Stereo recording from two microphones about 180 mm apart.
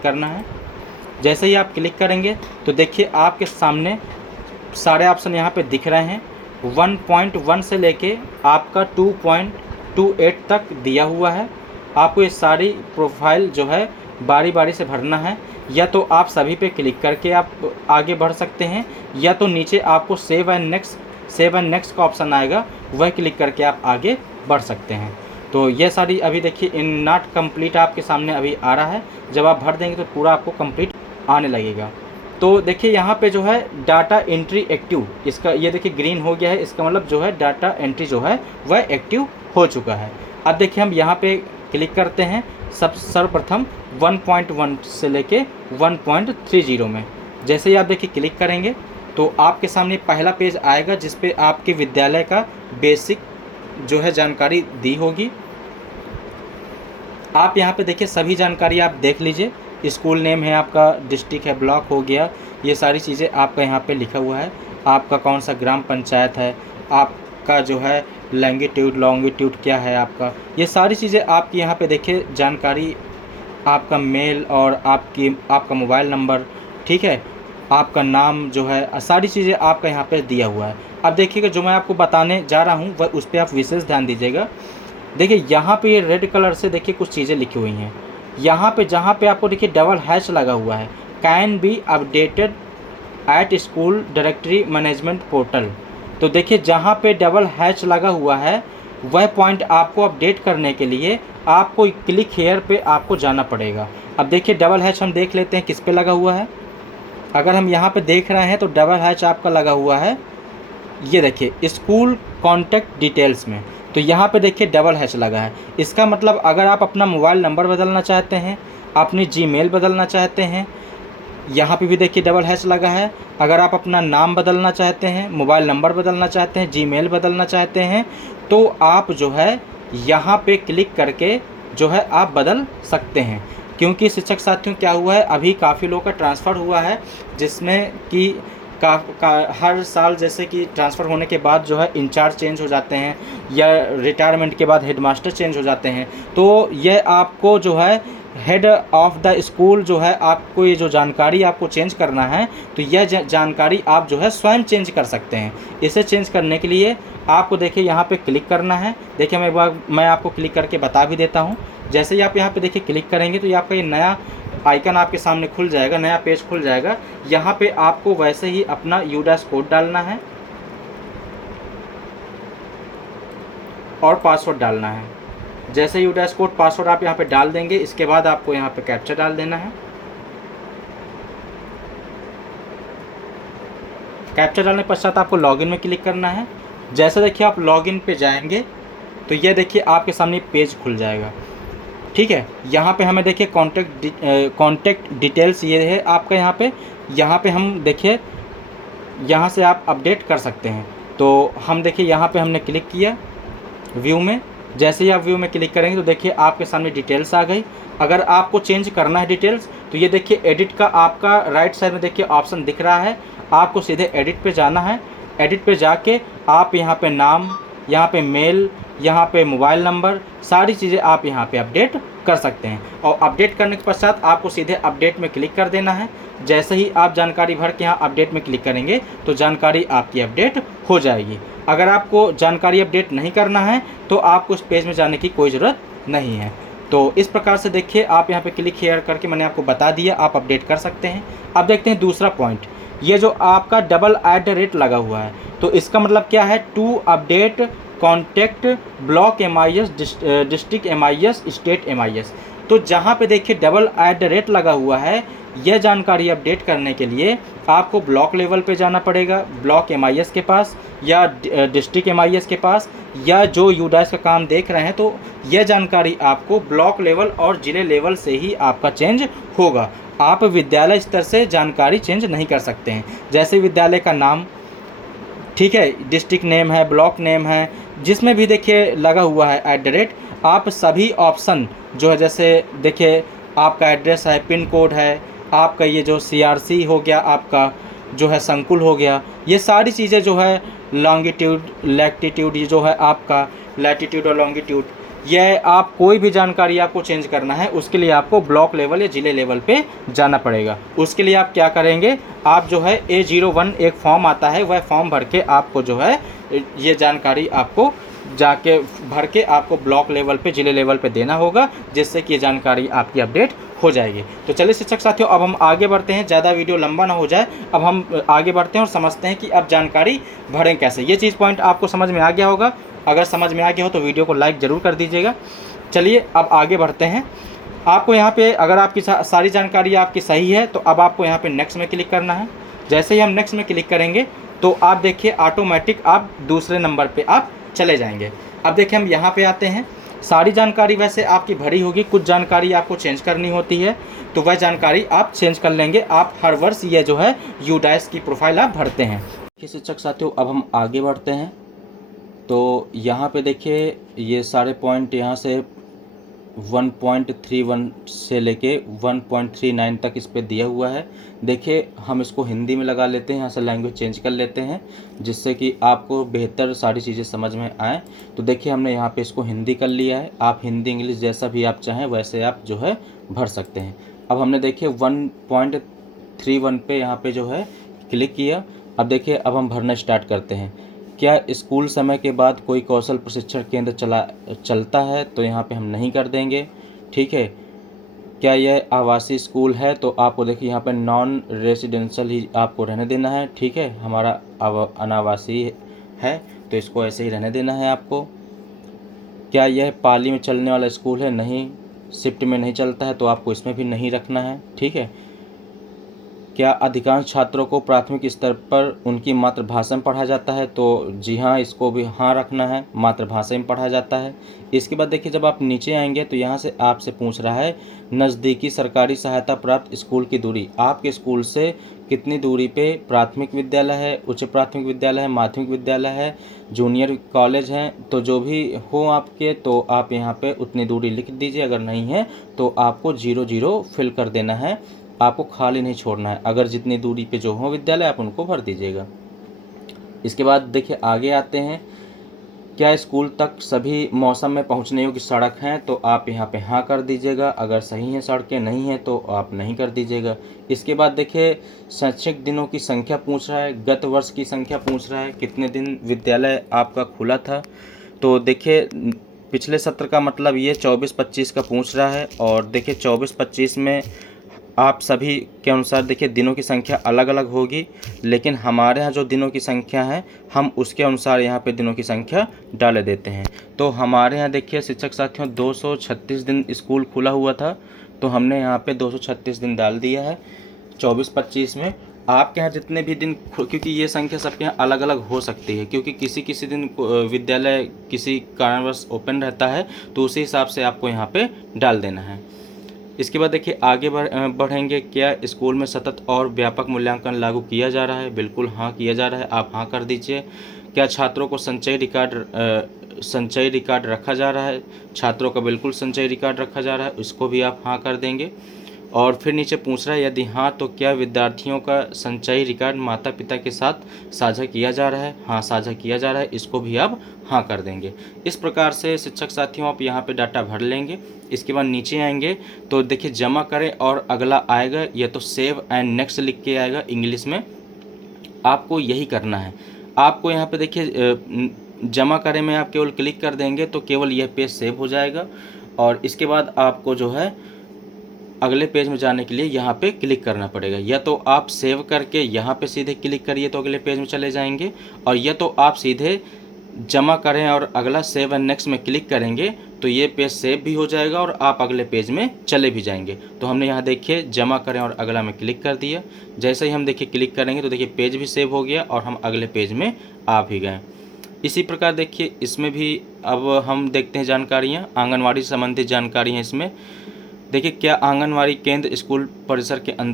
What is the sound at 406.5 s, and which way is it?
Speech, 35° right (ahead or behind).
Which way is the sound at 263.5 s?
25° right (ahead or behind).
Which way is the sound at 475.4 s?
5° left (ahead or behind).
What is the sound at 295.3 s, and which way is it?
Speech, 35° right (ahead or behind).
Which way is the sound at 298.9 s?
40° right (ahead or behind).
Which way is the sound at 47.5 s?
30° right (ahead or behind).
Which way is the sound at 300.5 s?
35° right (ahead or behind).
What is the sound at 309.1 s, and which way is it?
Speech, 40° right (ahead or behind).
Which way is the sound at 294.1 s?
50° right (ahead or behind).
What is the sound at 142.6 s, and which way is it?
Speech, 40° right (ahead or behind).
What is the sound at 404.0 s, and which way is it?
Speech, 35° right (ahead or behind).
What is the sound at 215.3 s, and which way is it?
Speech, 35° right (ahead or behind).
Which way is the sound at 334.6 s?
20° right (ahead or behind).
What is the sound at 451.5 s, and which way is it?
Speech, 30° right (ahead or behind).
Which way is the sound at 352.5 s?
30° right (ahead or behind).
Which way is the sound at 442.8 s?
30° right (ahead or behind).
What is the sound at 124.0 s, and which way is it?
Speech, 35° right (ahead or behind).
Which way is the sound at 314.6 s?
35° right (ahead or behind).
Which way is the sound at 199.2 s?
30° right (ahead or behind).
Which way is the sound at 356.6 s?
30° right (ahead or behind).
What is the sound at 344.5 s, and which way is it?
Speech, 45° right (ahead or behind).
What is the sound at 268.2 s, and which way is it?
Speech, 35° right (ahead or behind).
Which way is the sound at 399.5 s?
35° right (ahead or behind).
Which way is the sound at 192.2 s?
35° right (ahead or behind).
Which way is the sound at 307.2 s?
40° right (ahead or behind).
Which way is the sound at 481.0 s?
25° right (ahead or behind).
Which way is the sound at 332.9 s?
30° right (ahead or behind).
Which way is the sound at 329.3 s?
40° right (ahead or behind).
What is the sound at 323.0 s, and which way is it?
Speech, 40° right (ahead or behind).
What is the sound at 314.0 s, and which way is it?
Speech, 50° right (ahead or behind).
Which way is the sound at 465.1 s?
Centre (ahead or behind).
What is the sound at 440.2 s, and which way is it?
Speech, 25° right (ahead or behind).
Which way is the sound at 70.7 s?
35° right (ahead or behind).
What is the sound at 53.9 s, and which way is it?
A woman's voice, 55° right (ahead or behind).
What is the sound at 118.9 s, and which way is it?
Speech, 35° right (ahead or behind).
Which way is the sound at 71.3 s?
40° right (ahead or behind).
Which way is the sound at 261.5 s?
30° right (ahead or behind).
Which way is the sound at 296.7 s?
35° right (ahead or behind).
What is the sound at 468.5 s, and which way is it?
Speech, 5° right (ahead or behind).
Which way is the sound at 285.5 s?
40° right (ahead or behind).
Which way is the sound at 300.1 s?
10° right (ahead or behind).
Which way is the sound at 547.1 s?
5° right (ahead or behind).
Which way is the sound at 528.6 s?
5° right (ahead or behind).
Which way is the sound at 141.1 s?
45° right (ahead or behind).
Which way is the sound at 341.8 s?
30° right (ahead or behind).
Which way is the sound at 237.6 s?
35° right (ahead or behind).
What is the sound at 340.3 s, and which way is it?
Speech, 35° right (ahead or behind).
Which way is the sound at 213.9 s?
35° right (ahead or behind).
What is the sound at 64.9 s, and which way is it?
A man's voice, 35° right (ahead or behind).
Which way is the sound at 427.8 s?
30° right (ahead or behind).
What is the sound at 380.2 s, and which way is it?
Speech, 30° right (ahead or behind).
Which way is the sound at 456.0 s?
20° left (ahead or behind).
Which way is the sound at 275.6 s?
35° right (ahead or behind).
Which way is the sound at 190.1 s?
30° right (ahead or behind).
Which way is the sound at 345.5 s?
30° right (ahead or behind).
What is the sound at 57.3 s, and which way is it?
A man's voice, 40° right (ahead or behind).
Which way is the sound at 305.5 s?
20° right (ahead or behind).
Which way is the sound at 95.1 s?
30° right (ahead or behind).